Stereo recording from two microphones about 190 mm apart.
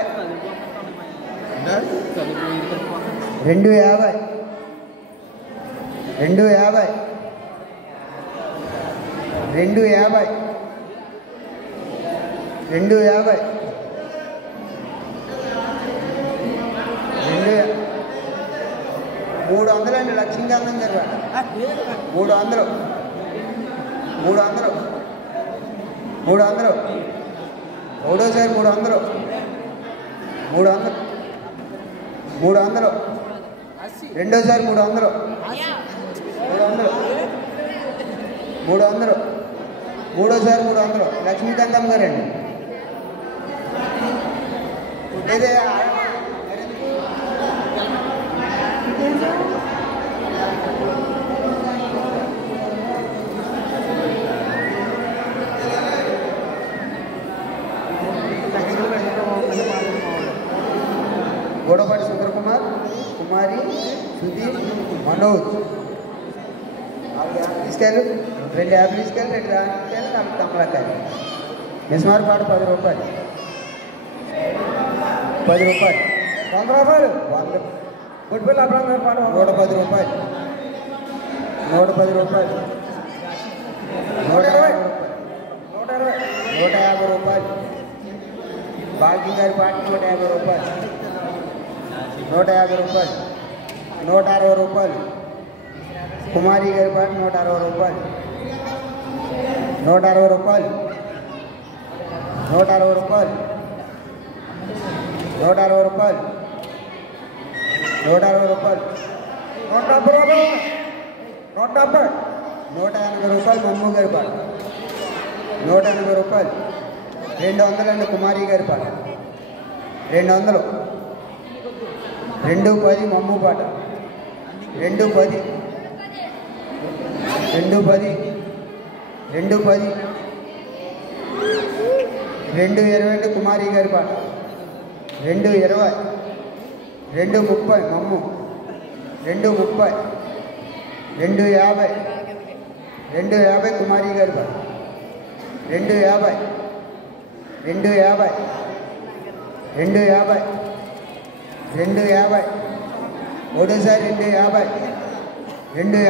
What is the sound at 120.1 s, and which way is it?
A man's voice, 65° right (ahead or behind).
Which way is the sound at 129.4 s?
65° right (ahead or behind).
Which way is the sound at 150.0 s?
65° right (ahead or behind).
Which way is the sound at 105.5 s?
65° right (ahead or behind).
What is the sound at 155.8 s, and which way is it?
A man's voice, 65° right (ahead or behind).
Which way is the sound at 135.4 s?
65° right (ahead or behind).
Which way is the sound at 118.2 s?
65° right (ahead or behind).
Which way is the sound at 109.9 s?
65° right (ahead or behind).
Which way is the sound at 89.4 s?
65° right (ahead or behind).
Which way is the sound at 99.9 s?
65° right (ahead or behind).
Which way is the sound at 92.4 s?
65° right (ahead or behind).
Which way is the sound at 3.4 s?
65° right (ahead or behind).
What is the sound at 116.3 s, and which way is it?
A man's voice, 65° right (ahead or behind).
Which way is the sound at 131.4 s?
40° left (ahead or behind).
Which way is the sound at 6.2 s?
65° right (ahead or behind).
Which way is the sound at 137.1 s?
65° right (ahead or behind).